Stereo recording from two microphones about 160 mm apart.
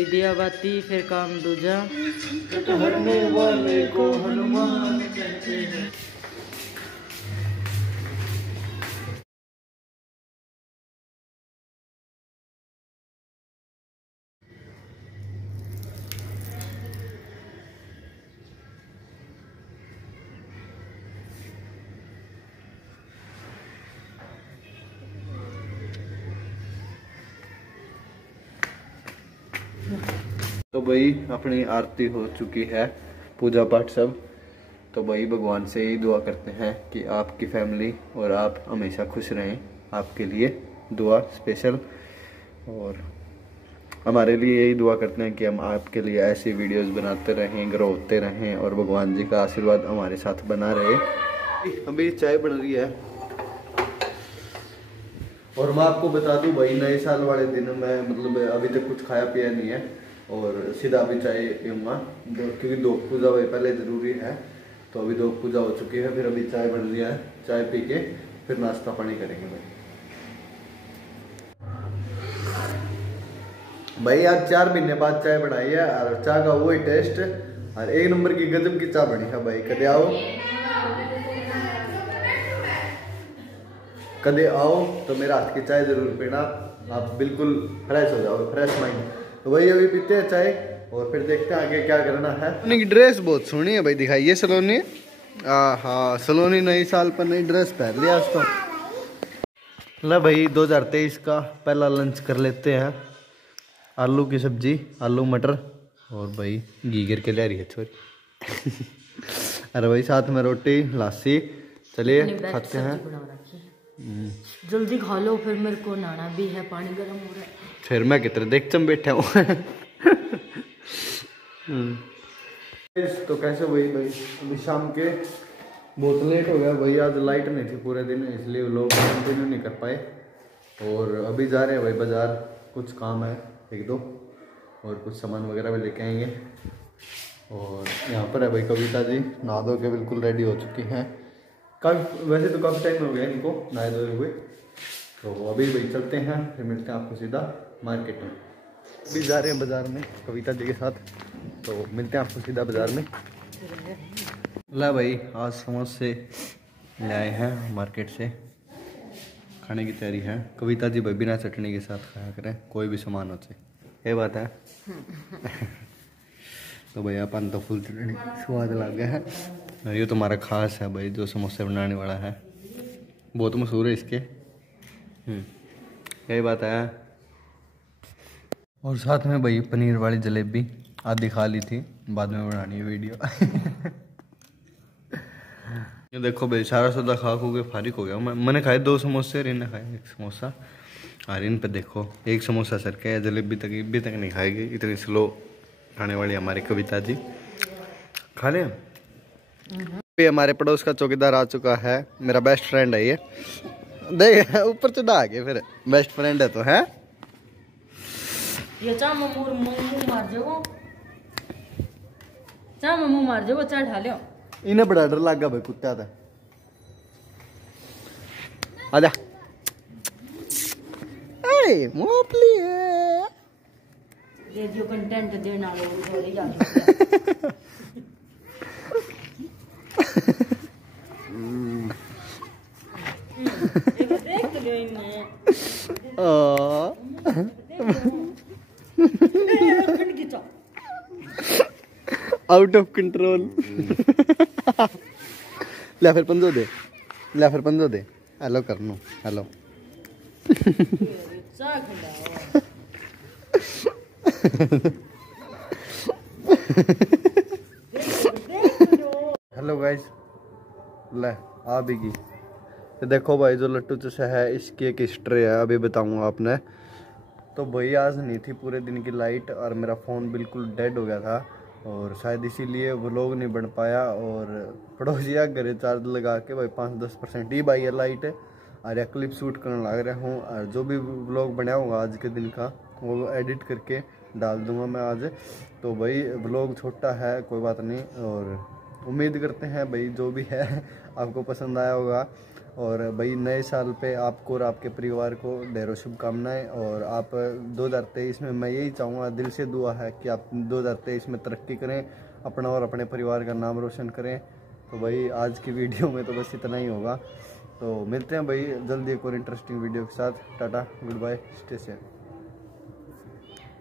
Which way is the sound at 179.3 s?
Centre (ahead or behind).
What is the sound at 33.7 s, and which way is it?
Speech, 5° left (ahead or behind).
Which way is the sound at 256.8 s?
5° right (ahead or behind).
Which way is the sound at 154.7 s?
Centre (ahead or behind).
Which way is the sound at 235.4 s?
Centre (ahead or behind).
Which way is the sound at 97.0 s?
20° right (ahead or behind).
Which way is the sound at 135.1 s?
10° right (ahead or behind).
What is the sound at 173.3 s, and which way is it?
Speech, 5° left (ahead or behind).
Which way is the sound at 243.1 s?
20° left (ahead or behind).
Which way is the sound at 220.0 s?
Centre (ahead or behind).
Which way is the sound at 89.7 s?
20° right (ahead or behind).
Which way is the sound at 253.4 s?
Centre (ahead or behind).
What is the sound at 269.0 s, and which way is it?
Speech, 15° right (ahead or behind).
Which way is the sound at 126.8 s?
15° right (ahead or behind).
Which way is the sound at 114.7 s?
10° right (ahead or behind).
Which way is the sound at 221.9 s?
35° right (ahead or behind).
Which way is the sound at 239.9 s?
65° right (ahead or behind).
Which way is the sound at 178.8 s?
Centre (ahead or behind).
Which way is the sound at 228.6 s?
Centre (ahead or behind).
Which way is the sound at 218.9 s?
10° right (ahead or behind).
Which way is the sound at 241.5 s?
5° right (ahead or behind).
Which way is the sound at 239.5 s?
90° right.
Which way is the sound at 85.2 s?
15° right (ahead or behind).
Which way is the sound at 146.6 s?
10° right (ahead or behind).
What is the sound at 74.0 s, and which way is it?
A man's voice, 20° right (ahead or behind).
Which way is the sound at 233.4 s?
Centre (ahead or behind).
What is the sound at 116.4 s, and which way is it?
Speech, centre (ahead or behind).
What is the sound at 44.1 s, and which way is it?
Speech, 15° right (ahead or behind).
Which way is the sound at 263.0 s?
5° right (ahead or behind).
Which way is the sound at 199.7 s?
10° right (ahead or behind).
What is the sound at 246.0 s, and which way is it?
Speech, 20° right (ahead or behind).